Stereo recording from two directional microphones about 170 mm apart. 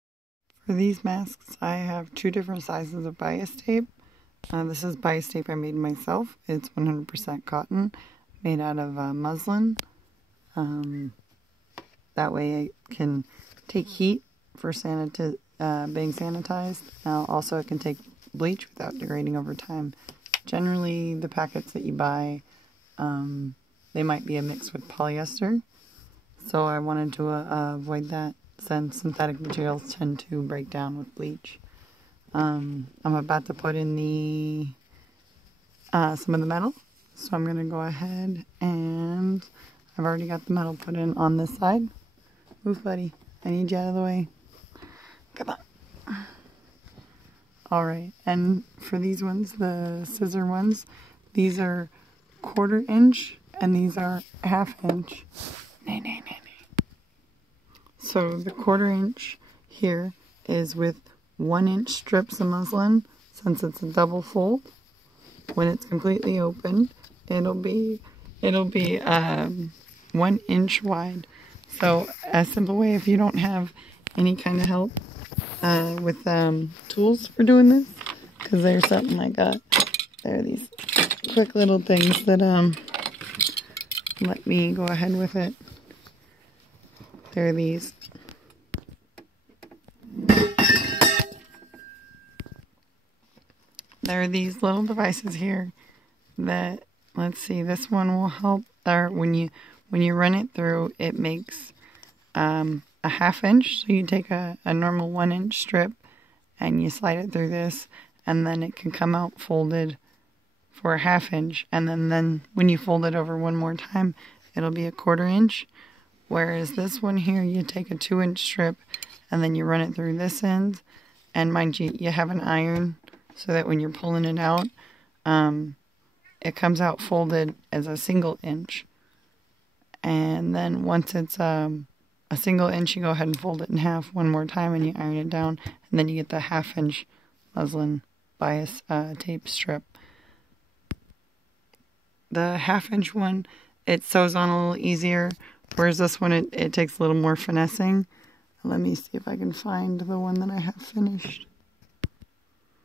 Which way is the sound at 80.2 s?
25° left (ahead or behind).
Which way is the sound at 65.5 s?
20° right (ahead or behind).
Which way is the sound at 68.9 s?
5° left (ahead or behind).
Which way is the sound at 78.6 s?
15° left (ahead or behind).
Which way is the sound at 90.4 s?
30° right (ahead or behind).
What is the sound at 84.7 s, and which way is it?
Speech, 5° left (ahead or behind).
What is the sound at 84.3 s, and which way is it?
Speech, 15° left (ahead or behind).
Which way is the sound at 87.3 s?
Centre (ahead or behind).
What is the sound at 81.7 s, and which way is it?
Speech, 40° left (ahead or behind).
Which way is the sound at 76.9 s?
35° left (ahead or behind).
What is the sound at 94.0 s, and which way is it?
Speech, centre (ahead or behind).